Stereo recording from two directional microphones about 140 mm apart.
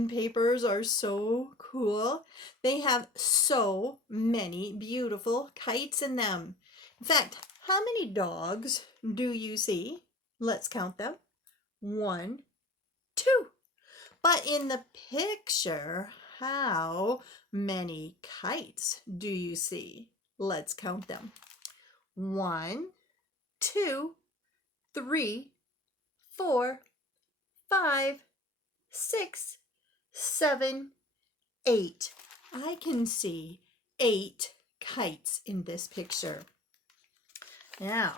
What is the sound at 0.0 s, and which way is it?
Speech, 30° left (ahead or behind).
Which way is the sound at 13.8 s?
25° left (ahead or behind).